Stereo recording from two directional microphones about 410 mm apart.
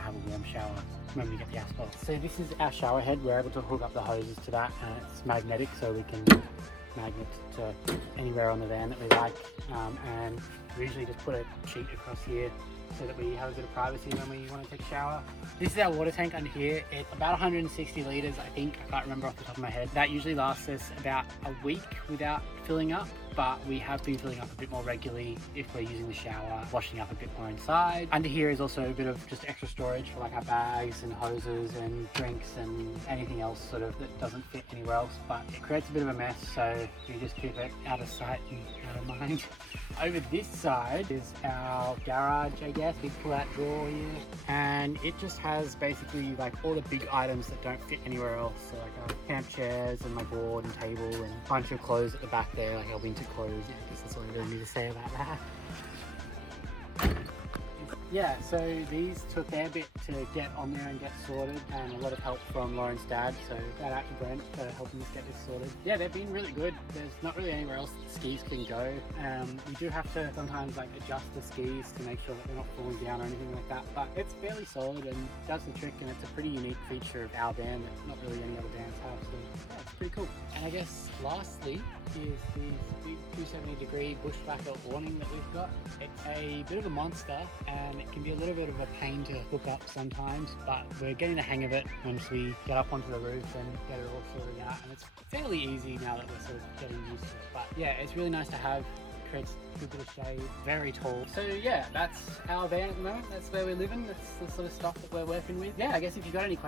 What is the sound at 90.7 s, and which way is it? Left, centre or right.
Speech, right.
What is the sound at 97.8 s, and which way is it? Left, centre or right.
Music, centre.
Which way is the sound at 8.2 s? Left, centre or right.
Centre.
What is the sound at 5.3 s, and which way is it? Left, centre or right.
Speech, centre.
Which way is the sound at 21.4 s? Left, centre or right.
Centre.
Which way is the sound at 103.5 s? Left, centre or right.
Centre.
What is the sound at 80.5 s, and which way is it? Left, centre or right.
Speech, centre.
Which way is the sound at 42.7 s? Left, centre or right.
Centre.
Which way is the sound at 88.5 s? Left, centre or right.
Centre.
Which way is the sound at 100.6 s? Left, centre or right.
Centre.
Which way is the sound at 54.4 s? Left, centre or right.
Centre.